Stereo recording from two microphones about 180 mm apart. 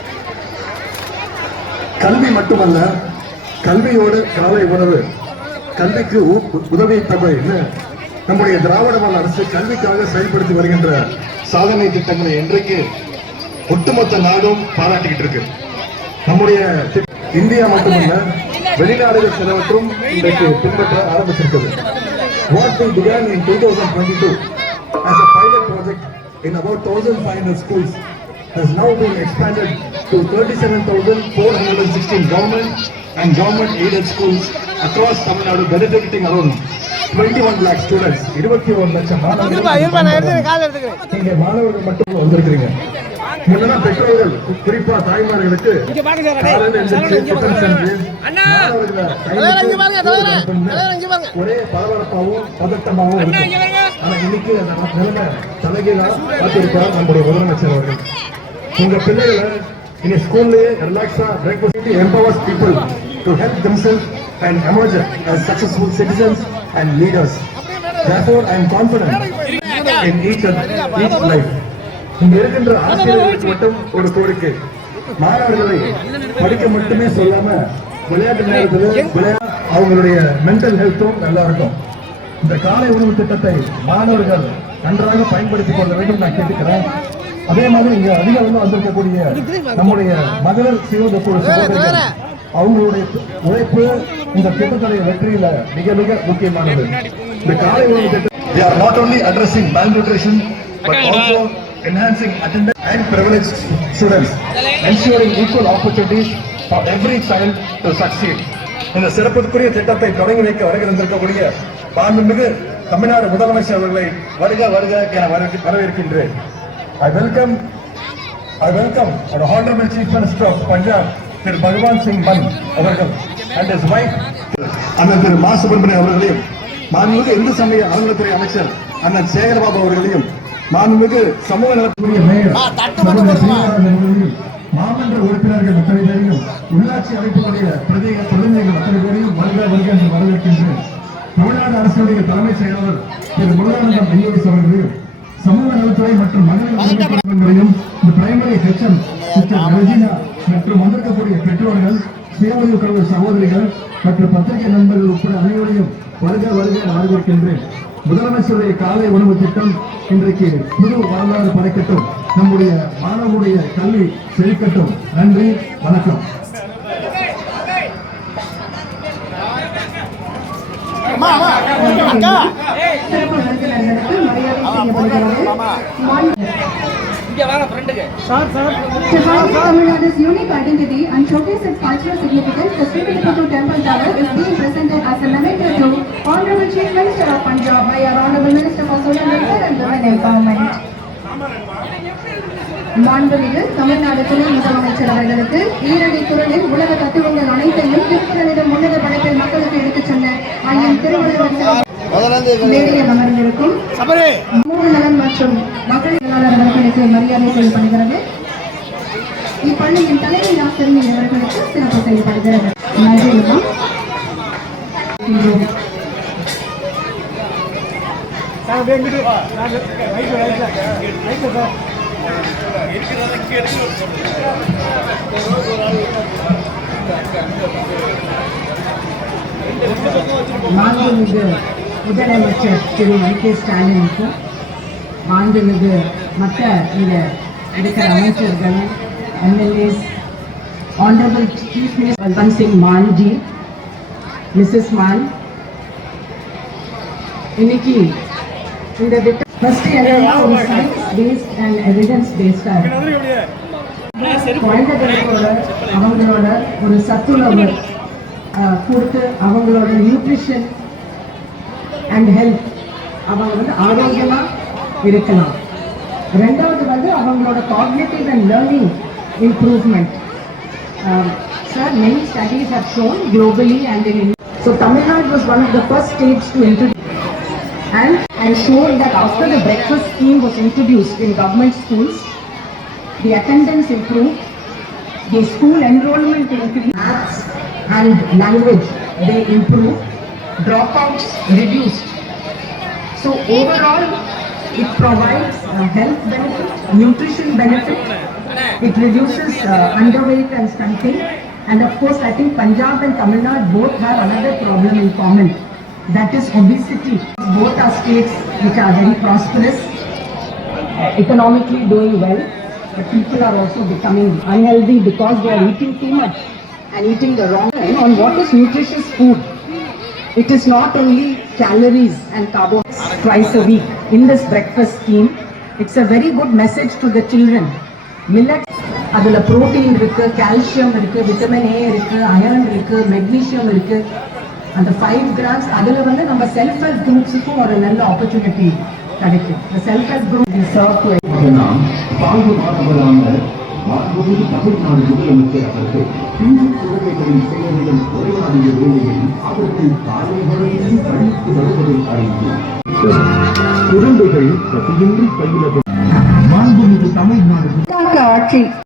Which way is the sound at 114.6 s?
45° right (ahead or behind).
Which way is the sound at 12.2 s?
60° right (ahead or behind).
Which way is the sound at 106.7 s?
40° right (ahead or behind).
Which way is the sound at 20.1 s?
90° right.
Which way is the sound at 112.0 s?
60° right (ahead or behind).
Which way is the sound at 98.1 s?
50° right (ahead or behind).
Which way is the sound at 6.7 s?
70° right (ahead or behind).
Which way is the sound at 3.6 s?
65° right (ahead or behind).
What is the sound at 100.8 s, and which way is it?
A man's voice, 30° right (ahead or behind).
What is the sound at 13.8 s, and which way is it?
Speech, 60° right (ahead or behind).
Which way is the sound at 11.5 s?
40° right (ahead or behind).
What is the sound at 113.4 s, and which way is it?
A man's voice, 35° right (ahead or behind).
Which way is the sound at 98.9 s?
50° right (ahead or behind).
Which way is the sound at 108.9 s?
50° right (ahead or behind).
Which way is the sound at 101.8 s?
55° right (ahead or behind).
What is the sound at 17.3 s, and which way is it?
Speech, 55° right (ahead or behind).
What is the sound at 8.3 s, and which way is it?
Speech, 80° right.